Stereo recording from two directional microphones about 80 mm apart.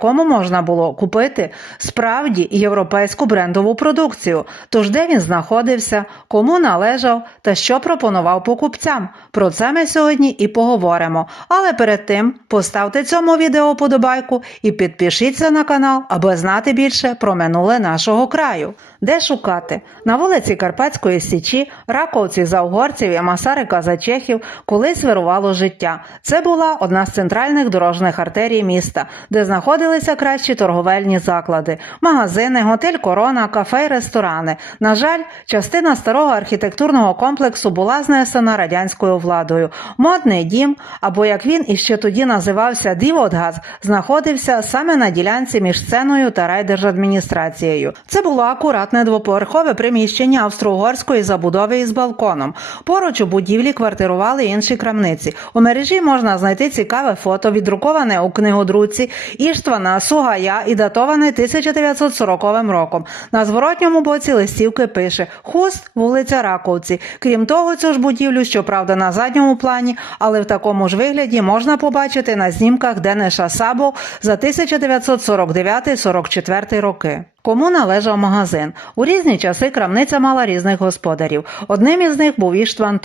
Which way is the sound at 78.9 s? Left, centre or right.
Right.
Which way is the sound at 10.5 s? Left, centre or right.
Centre.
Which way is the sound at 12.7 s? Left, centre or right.
Centre.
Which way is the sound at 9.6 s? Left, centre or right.
Centre.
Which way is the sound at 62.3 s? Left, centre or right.
Right.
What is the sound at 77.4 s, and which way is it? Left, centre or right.
Speech, right.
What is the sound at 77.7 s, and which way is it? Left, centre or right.
Speech, right.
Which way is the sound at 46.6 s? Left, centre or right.
Right.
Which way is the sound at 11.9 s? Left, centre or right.
Centre.